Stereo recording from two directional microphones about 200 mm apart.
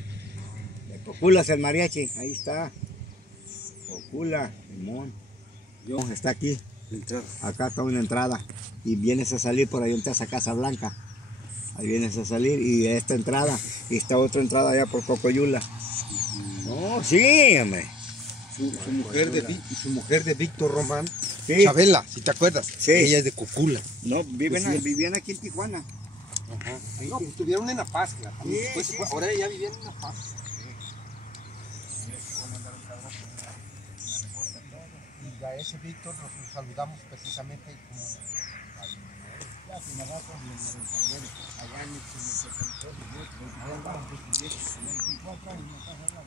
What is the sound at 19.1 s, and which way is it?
Speech, 25° left (ahead or behind).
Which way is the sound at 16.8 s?
30° left (ahead or behind).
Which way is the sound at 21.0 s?
25° right (ahead or behind).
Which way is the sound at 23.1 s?
55° right (ahead or behind).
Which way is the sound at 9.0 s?
35° left (ahead or behind).